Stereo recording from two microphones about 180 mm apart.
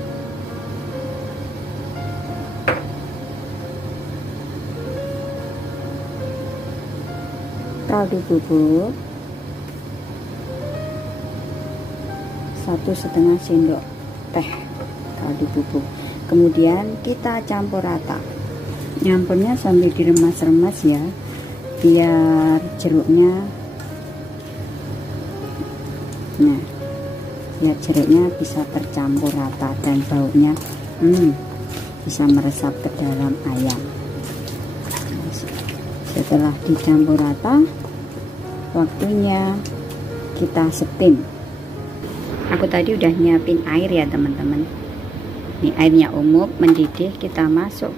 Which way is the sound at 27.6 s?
20° left (ahead or behind).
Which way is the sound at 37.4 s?
20° left (ahead or behind).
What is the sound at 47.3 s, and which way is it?
Speech, 5° right (ahead or behind).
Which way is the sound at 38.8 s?
20° left (ahead or behind).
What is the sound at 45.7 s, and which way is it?
Speech, 5° right (ahead or behind).